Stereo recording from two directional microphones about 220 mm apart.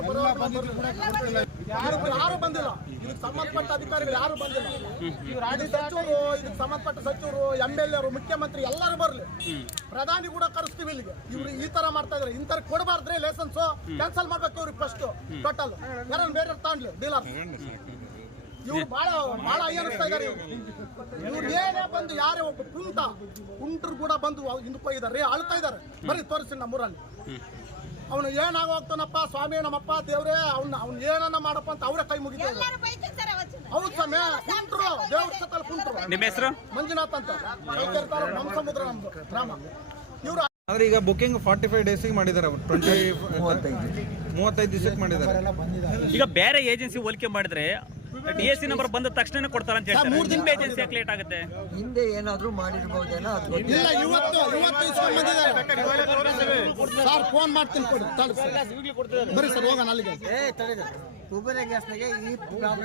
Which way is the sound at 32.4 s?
30° left (ahead or behind).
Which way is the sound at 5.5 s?
25° right (ahead or behind).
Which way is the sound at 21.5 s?
25° right (ahead or behind).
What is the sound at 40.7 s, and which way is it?
Speech, 45° right (ahead or behind).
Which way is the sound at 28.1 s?
20° right (ahead or behind).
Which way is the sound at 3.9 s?
25° right (ahead or behind).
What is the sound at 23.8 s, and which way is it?
A man's voice, 20° right (ahead or behind).